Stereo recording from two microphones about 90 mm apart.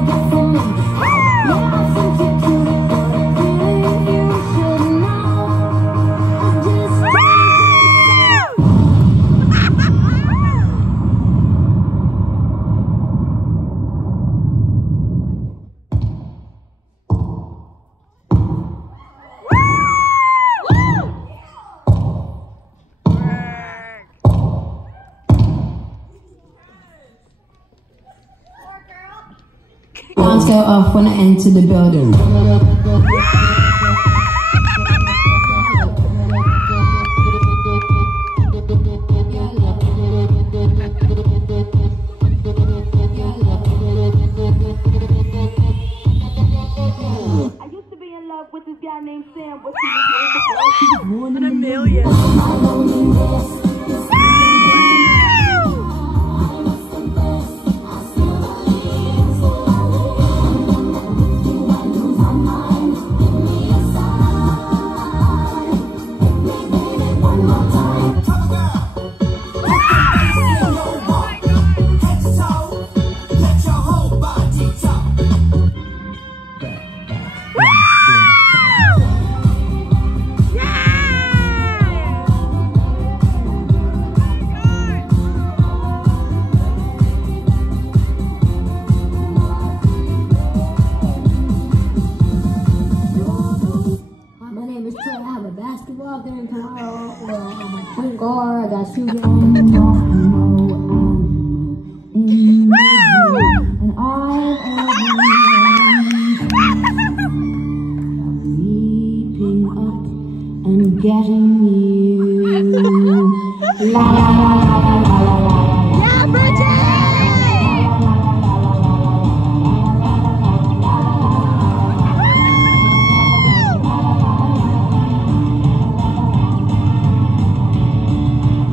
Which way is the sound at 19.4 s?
25° left (ahead or behind).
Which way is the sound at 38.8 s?
90° right.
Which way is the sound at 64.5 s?
35° right (ahead or behind).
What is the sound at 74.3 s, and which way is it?
Music, 60° right (ahead or behind).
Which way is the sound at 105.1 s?
25° right (ahead or behind).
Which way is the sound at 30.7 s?
35° right (ahead or behind).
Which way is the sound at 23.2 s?
25° left (ahead or behind).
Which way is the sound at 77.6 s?
20° right (ahead or behind).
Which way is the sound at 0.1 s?
35° right (ahead or behind).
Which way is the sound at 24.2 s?
35° right (ahead or behind).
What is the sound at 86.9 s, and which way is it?
Music, 40° right (ahead or behind).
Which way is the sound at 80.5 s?
20° right (ahead or behind).